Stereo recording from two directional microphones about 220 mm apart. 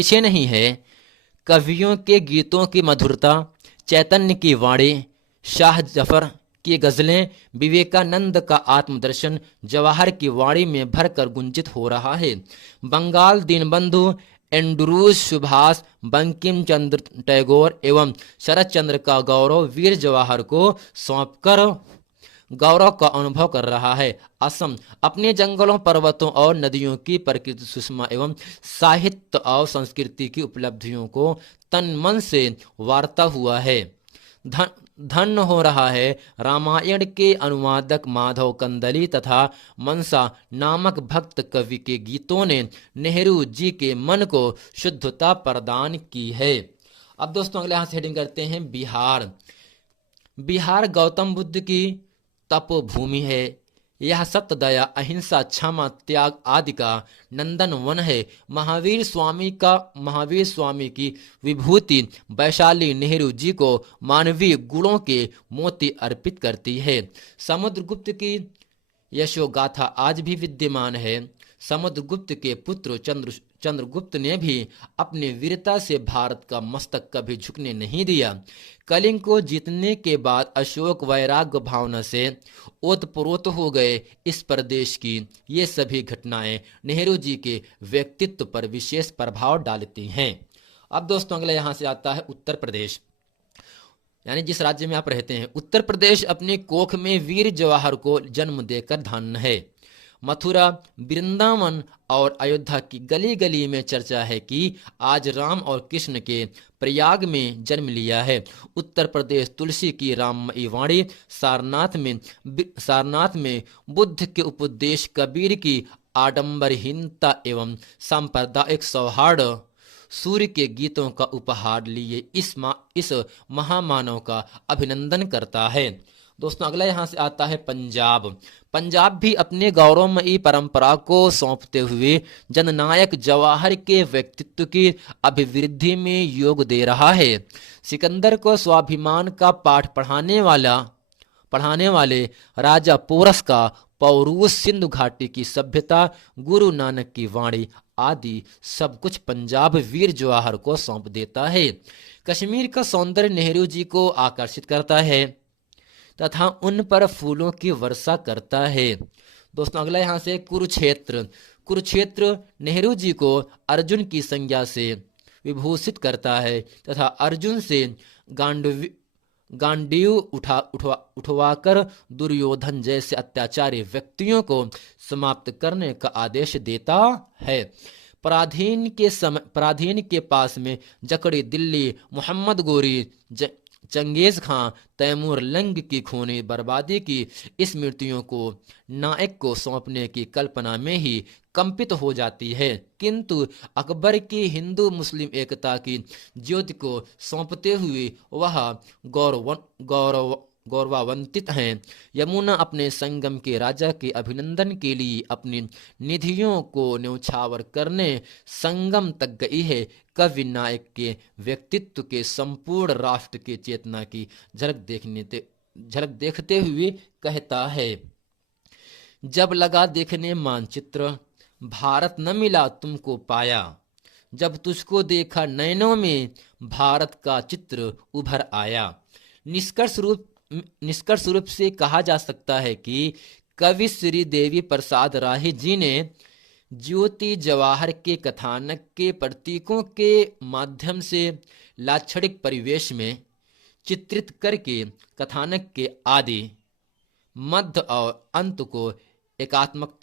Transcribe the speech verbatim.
पीछे नहीं है। कवियों के गीतों की मधुरता, चैतन्य की वाणी, शाह जफर की गजलें, विवेकानंद का आत्मदर्शन जवाहर की वाणी में भरकर गुंजित हो रहा है। बंगाल दीनबंधु, एंड्रूज सुभाष, बंकिम चंद्र टैगोर एवं शरद चंद्र का गौरव वीर जवाहर को सौंपकर गौरव का अनुभव कर रहा है। असम अपने जंगलों, पर्वतों और नदियों की प्रकृति सुषमा एवं साहित्य और संस्कृति की उपलब्धियों को तन मन से वार्ता हुआ है। धन धन्य हो रहा है रामायण के अनुवादक माधव कंदली तथा मनसा नामक भक्त कवि के गीतों ने नेहरू जी के मन को शुद्धता प्रदान की है। अब दोस्तों अगले यहाँ से हेडिंग करते हैं बिहार। बिहार गौतम बुद्ध की तपोभूमि है। यह सत्य, दया, अहिंसा, क्षमा, त्याग आदि का नंदन वन है। महावीर स्वामी का महावीर स्वामी की विभूति वैशाली नेहरू जी को मानवीय गुणों के मोती अर्पित करती है। समुद्रगुप्त की यशोगाथा आज भी विद्यमान है। समुद्रगुप्त के पुत्र चंद्र चंद्रगुप्त ने भी अपनी वीरता से भारत का मस्तक कभी झुकने नहीं दिया। कलिंग को जीतने के बाद अशोक वैराग्य भावना से ओतप्रोत हो गए। इस प्रदेश की ये सभी घटनाएं नेहरू जी के व्यक्तित्व पर विशेष प्रभाव डालती हैं। अब दोस्तों अगला यहाँ से आता है उत्तर प्रदेश, यानी जिस राज्य में आप रहते हैं। उत्तर प्रदेश अपनी कोख में वीर जवाहर को जन्म देकर धन्य है। मथुरा, वृंदावन और अयोध्या की गली गली में चर्चा है कि आज राम और कृष्ण के प्रयाग में जन्म लिया है। उत्तर प्रदेश तुलसी की राममयी वाणी, सारनाथ में सारनाथ में बुद्ध के उपदेश, कबीर की आडंबरहीनता एवं सांप्रदायिक सौहार्द, सूर्य के गीतों का उपहार लिए इस मा, इस महामानव का अभिनंदन करता है। दोस्तों अगला यहाँ से आता है पंजाब। पंजाब भी अपने गौरवमयी परंपरा को सौंपते हुए जननायक जवाहर के व्यक्तित्व की अभिवृद्धि में योग दे रहा है। सिकंदर को स्वाभिमान का पाठ पढ़ाने वाला पढ़ाने वाले राजा पोरस का पौरूस, सिंधु घाटी की सभ्यता, गुरु नानक की वाणी आदि सब कुछ पंजाब वीर जवाहर को सौंप देता है। कश्मीर का सौंदर्य नेहरू जी को आकर्षित करता है तथा उन पर फूलों की वर्षा करता है। दोस्तों अगला यहाँ से कुरुक्षेत्र। कुरुक्षेत्र नेहरू जी को अर्जुन की संज्ञा से विभूषित करता है तथा अर्जुन से गांडीव गांडीव उठा उठवा उठवाकर दुर्योधन जैसे अत्याचारी व्यक्तियों को समाप्त करने का आदेश देता है। पराधीन के समय पराधीन के पास में जकड़ी दिल्ली, मोहम्मद गोरी, ज, चंगेज खां, तैमूर लंग की खूनी बर्बादी की इस मृत्युओं को नायक को सौंपने की कल्पना में ही कंपित हो जाती है, किंतु अकबर की हिंदू मुस्लिम एकता की ज्योति को सौंपते हुए वह गौरव गौरव गौरवान्वित हैं। यमुना अपने संगम के राजा के अभिनंदन के लिए अपनी निधियों को न्यौछावर करने संगम तक गई है। कवि नायक के व्यक्तित्व के संपूर्ण राष्ट्र के चेतना की झलक देखने झलक देखते हुए कहता है, जब लगा देखने मानचित्र, भारत न मिला तुमको पाया, जब तुझको देखा नैनों में, भारत का चित्र उभर आया। निष्कर्ष रूप निष्कर्ष रूप से कहा जा सकता है कि कवि श्री देवी प्रसाद राय जी ने ज्योति जवाहर के कथानक के प्रतीकों के माध्यम से लाक्षणिक परिवेश में चित्रित करके कथानक के आदि, मध्य और अंत को एकात्मकता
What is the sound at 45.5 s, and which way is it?
A man's voice, 35° right (ahead or behind).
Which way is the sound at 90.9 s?
25° right (ahead or behind).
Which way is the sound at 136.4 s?
45° right (ahead or behind).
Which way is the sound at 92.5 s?
40° right (ahead or behind).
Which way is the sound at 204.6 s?
40° right (ahead or behind).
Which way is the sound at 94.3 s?
35° right (ahead or behind).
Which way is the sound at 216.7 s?
20° right (ahead or behind).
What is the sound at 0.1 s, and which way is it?
Speech, 45° right (ahead or behind).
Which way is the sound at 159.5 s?
30° right (ahead or behind).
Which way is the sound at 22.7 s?
40° right (ahead or behind).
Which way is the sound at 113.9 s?
45° right (ahead or behind).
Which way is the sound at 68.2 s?
35° right (ahead or behind).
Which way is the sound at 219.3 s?
40° right (ahead or behind).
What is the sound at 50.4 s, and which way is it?
Speech, 40° right (ahead or behind).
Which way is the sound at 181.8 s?
40° right (ahead or behind).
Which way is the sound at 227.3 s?
40° right (ahead or behind).